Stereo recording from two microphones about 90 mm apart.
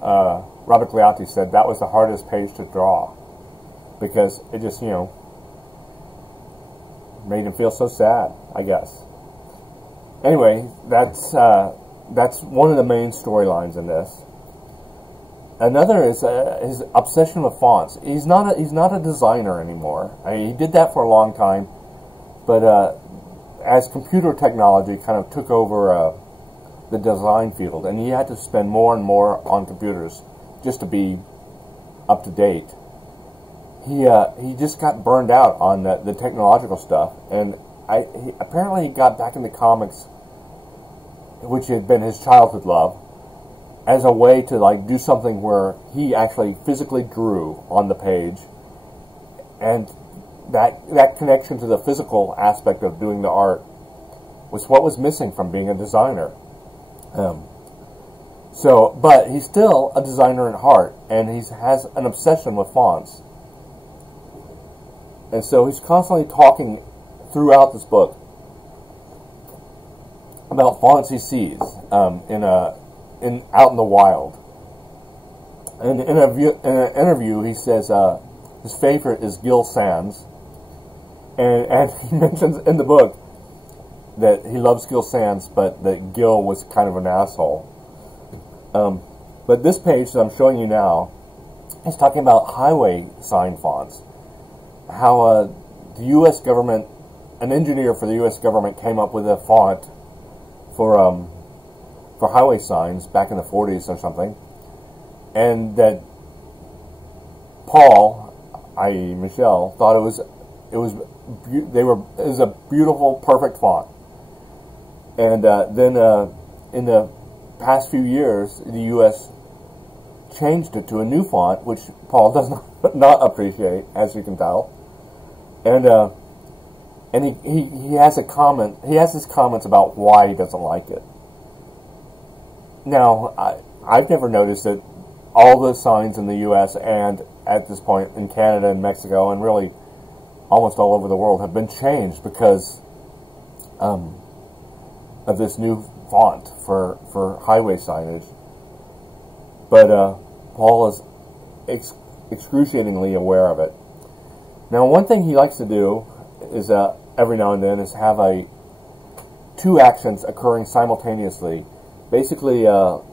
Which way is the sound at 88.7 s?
5° left (ahead or behind).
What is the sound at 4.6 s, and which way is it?
Speech, 80° left.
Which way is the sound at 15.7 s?
Centre (ahead or behind).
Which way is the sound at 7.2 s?
30° left (ahead or behind).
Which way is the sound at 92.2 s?
Centre (ahead or behind).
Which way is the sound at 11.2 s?
Centre (ahead or behind).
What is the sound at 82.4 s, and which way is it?
Speech, centre (ahead or behind).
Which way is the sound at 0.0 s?
10° left (ahead or behind).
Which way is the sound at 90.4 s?
Centre (ahead or behind).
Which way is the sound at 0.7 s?
Centre (ahead or behind).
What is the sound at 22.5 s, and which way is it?
Speech, centre (ahead or behind).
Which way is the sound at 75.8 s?
Centre (ahead or behind).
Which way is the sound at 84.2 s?
Centre (ahead or behind).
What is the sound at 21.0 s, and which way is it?
Speech, 5° right (ahead or behind).